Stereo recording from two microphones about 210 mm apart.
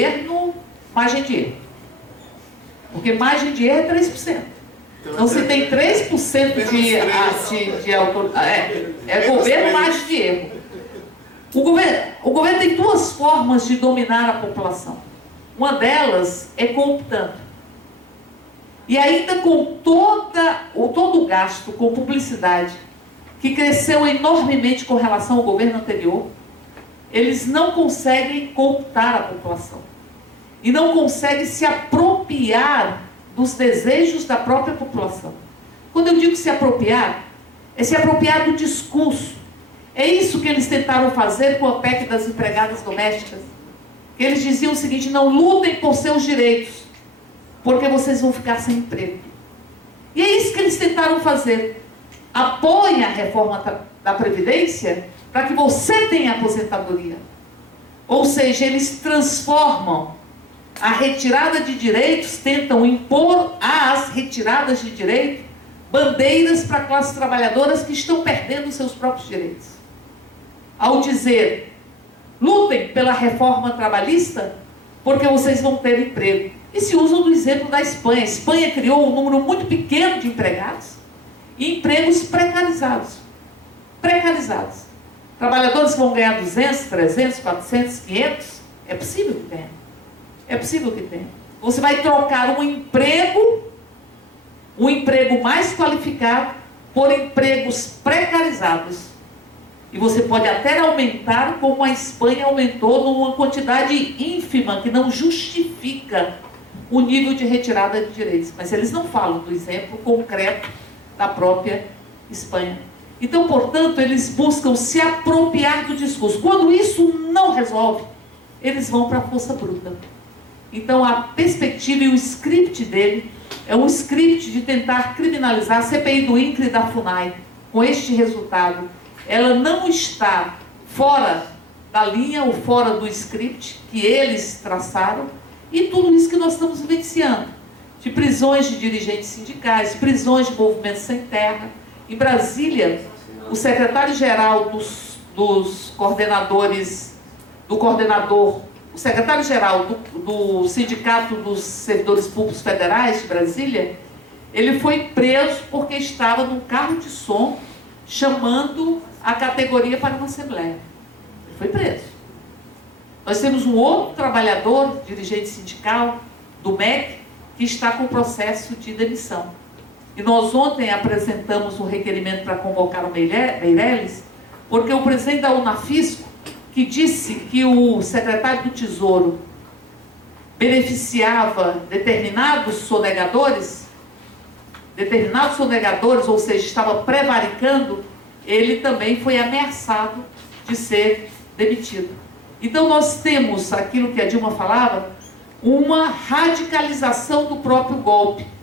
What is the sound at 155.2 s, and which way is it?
A woman's voice, centre (ahead or behind).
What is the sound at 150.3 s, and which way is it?
A woman's voice, 30° left (ahead or behind).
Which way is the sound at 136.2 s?
5° left (ahead or behind).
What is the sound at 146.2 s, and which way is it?
Speech, 5° left (ahead or behind).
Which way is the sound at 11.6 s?
5° left (ahead or behind).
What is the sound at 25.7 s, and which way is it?
A woman's voice, 10° left (ahead or behind).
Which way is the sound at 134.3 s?
15° left (ahead or behind).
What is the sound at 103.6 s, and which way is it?
A woman's voice, 10° left (ahead or behind).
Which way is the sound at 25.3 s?
30° left (ahead or behind).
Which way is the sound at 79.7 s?
5° left (ahead or behind).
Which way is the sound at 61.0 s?
Centre (ahead or behind).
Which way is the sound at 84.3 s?
15° left (ahead or behind).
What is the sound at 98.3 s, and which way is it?
A woman's voice, 15° left (ahead or behind).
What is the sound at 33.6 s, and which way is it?
A woman's voice, 15° left (ahead or behind).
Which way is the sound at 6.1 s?
35° left (ahead or behind).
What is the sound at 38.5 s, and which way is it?
A woman's voice, centre (ahead or behind).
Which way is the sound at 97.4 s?
Centre (ahead or behind).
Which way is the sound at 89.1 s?
10° left (ahead or behind).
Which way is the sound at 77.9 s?
5° left (ahead or behind).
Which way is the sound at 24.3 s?
15° left (ahead or behind).